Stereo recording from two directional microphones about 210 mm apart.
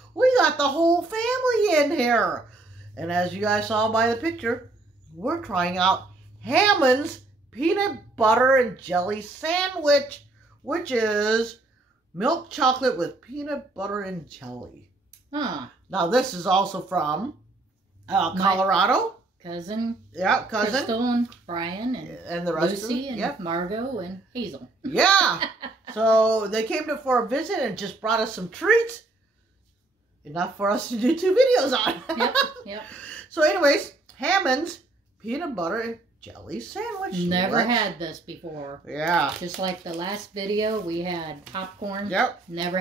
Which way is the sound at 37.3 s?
20° right (ahead or behind).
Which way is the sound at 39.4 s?
20° right (ahead or behind).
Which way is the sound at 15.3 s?
20° right (ahead or behind).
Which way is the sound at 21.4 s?
20° right (ahead or behind).